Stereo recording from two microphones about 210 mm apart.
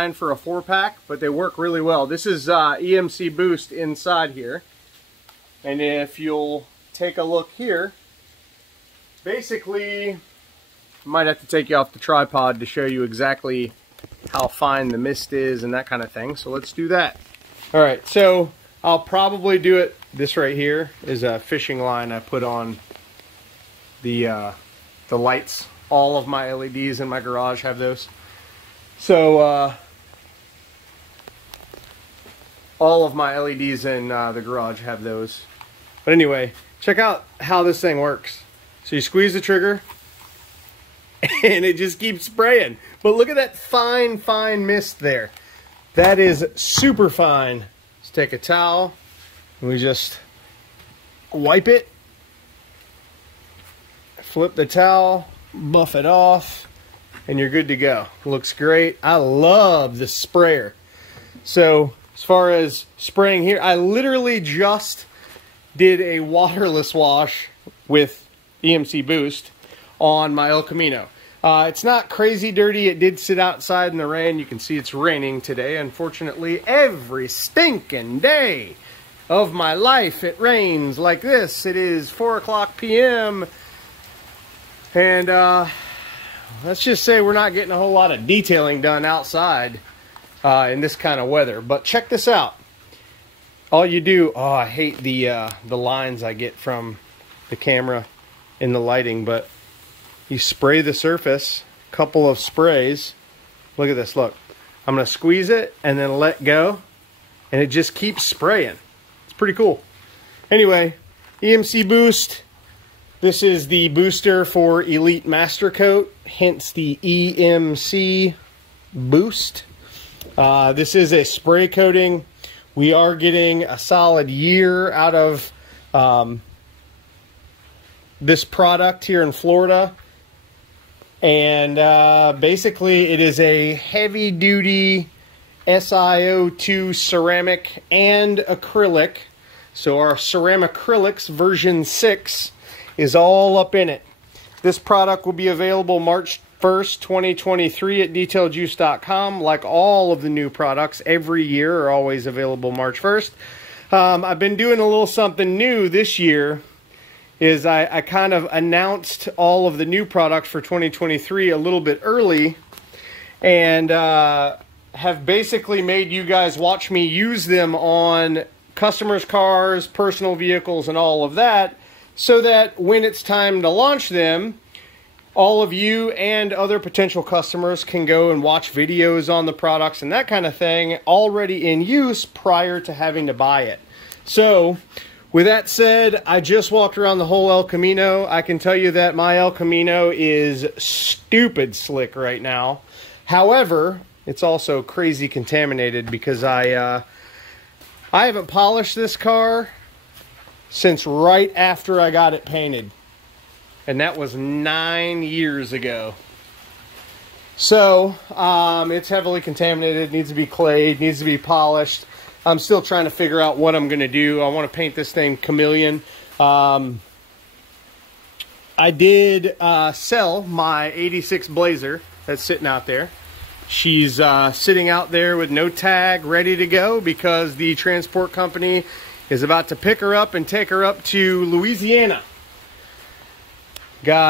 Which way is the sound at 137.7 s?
75° left (ahead or behind).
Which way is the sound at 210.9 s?
15° left (ahead or behind).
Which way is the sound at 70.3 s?
20° left (ahead or behind).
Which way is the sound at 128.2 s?
25° left (ahead or behind).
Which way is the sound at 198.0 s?
15° left (ahead or behind).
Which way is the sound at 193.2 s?
25° left (ahead or behind).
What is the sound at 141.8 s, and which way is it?
Speech, 10° left (ahead or behind).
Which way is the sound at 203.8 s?
5° left (ahead or behind).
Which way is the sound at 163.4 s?
10° left (ahead or behind).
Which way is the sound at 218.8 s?
35° left (ahead or behind).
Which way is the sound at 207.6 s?
20° left (ahead or behind).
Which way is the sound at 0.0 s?
Centre (ahead or behind).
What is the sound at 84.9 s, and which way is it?
Speech, 15° left (ahead or behind).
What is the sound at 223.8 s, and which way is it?
Speech, 30° left (ahead or behind).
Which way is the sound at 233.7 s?
10° left (ahead or behind).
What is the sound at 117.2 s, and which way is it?
Speech, 25° left (ahead or behind).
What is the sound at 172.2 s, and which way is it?
Speech, 20° left (ahead or behind).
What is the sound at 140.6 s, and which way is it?
Speech, 25° left (ahead or behind).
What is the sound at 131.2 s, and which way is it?
Speech, 25° left (ahead or behind).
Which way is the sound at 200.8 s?
20° left (ahead or behind).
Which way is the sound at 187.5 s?
15° left (ahead or behind).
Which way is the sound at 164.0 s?
10° left (ahead or behind).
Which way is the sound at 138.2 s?
30° left (ahead or behind).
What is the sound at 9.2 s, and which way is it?
Speech, 5° right (ahead or behind).